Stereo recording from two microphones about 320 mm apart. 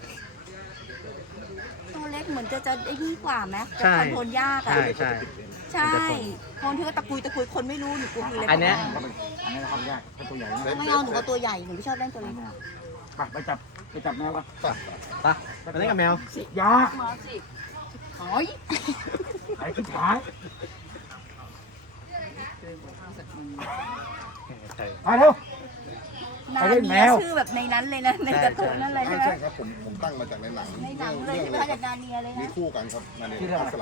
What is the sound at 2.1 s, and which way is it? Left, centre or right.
Speech, centre.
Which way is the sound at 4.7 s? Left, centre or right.
Left.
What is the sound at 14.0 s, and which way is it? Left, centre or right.
Speech, centre.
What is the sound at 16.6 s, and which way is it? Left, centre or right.
Speech, centre.